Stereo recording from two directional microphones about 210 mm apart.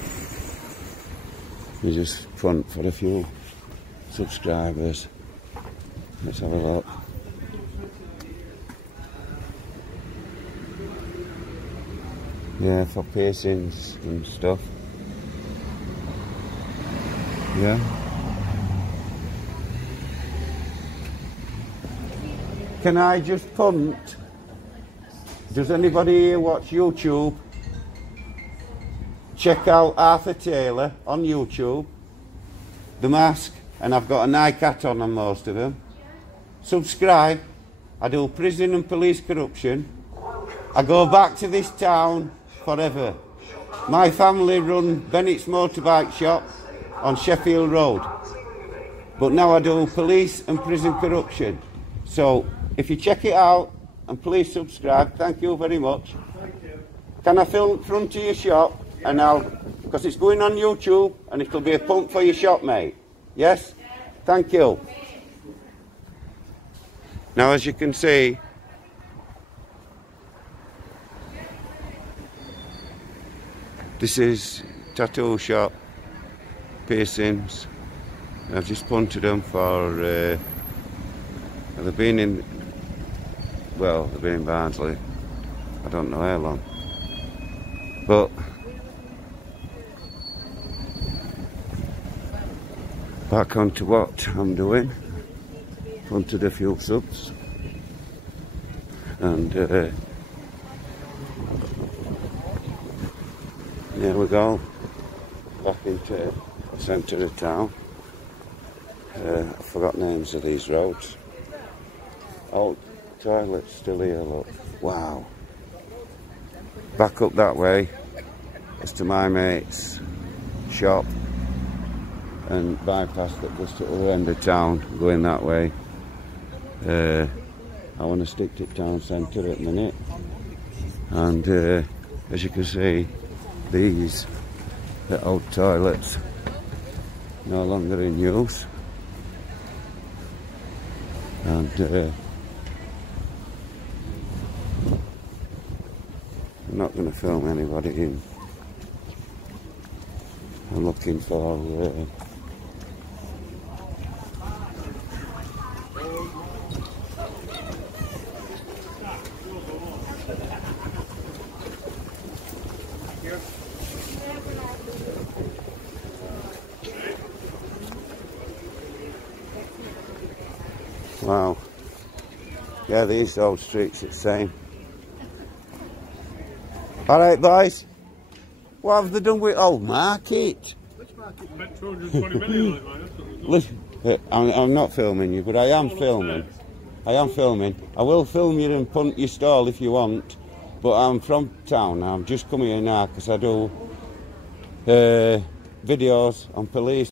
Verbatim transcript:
We just front for a few subscribers. Let's have a look. Yeah, for piercings and stuff. Yeah. Can I just punt? Does anybody here watch YouTube? Check out Arthur Taylor on YouTube. The Mask, and I've got a Nike hat on on most of them. Subscribe. I do prison and police corruption. I go back to this town forever. My family run Bennett's Motorbike Shop on Sheffield Road. But now I do police and prison corruption. So if you check it out and please subscribe, thank you very much. Thank you. Can I film front of your shop? And I'll, because it's going on YouTube and it'll be a pump for your shop, mate. Yes? Thank you. Now, as you can see, this is tattoo shop, piercings. I've just punted them for, uh, they've been in, well, they've been in Barnsley. I don't know how long. But back on to what I'm doing. Punted a few subs. And uh, there we go. Back into the centre of town. Uh, I forgot names of these roads. Old toilet's still here, look. Wow. Back up that way. It's to my mate's shop. And bypass that goes to the other end of town, going that way. Uh, I want to stick to town centre at the minute. And uh, as you can see, these the old toilets no longer in use. And uh, I'm not going to film anybody in. I'm looking for uh, wow. Yeah, these old streets are the same. Alright, boys. What have they done with old market? Which market? About two hundred and twenty million. Listen, I'm, I'm not filming you, but I am filming. I am filming. I will film you and punt your stall if you want. But I'm from town. I'm just coming here now because I do uh, videos on police.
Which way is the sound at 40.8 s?
5° right (ahead or behind).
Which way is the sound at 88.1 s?
5° left (ahead or behind).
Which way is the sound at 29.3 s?
5° right (ahead or behind).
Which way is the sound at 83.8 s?
10° left (ahead or behind).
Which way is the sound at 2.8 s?
30° left (ahead or behind).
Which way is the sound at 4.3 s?
35° left (ahead or behind).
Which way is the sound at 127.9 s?
25° left (ahead or behind).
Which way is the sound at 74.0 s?
Centre (ahead or behind).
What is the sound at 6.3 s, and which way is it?
Speech, 30° left (ahead or behind).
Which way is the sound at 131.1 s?
20° left (ahead or behind).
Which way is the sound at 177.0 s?
15° left (ahead or behind).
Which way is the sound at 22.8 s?
15° right (ahead or behind).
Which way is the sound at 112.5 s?
35° left (ahead or behind).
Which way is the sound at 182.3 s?
20° left (ahead or behind).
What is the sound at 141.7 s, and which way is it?
Speech, 20° left (ahead or behind).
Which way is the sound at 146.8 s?
10° left (ahead or behind).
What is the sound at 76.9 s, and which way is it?
Speech, 5° left (ahead or behind).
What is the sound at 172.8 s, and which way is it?
Speech, 15° left (ahead or behind).